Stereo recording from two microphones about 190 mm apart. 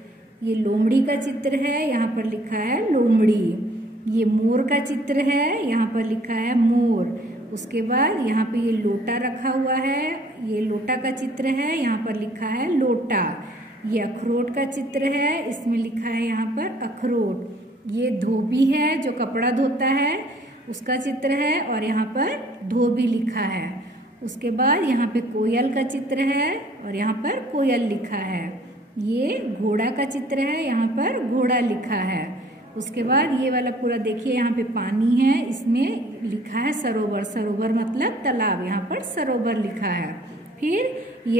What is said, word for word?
ये लोमड़ी का चित्र है, यहाँ पर लिखा है लोमड़ी। ये मोर का चित्र है, यहाँ पर लिखा है मोर। उसके बाद यहाँ पे ये लोटा रखा हुआ है, ये लोटा का चित्र है, यहाँ पर लिखा है लोटा। ये अखरोट का चित्र है, इसमें लिखा है यहाँ पर अखरोट। ये धोबी है जो कपड़ा धोता है, उसका चित्र है और यहाँ पर धोबी लिखा है। उसके बाद यहाँ पे कोयल का चित्र है और यहाँ पर कोयल लिखा है। ये घोड़ा का चित्र है, यहाँ पर घोड़ा लिखा है। उसके बाद ये वाला पूरा देखिए, यहाँ पे पानी है, इसमें लिखा है सरोवर। सरोवर मतलब तालाब, यहाँ पर सरोवर लिखा है। फिर ये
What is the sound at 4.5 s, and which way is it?
A woman's voice, 40° right (ahead or behind).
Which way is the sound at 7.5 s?
60° right (ahead or behind).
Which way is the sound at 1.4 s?
45° right (ahead or behind).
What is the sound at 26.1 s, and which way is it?
A woman's voice, 50° right (ahead or behind).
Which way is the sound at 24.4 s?
55° right (ahead or behind).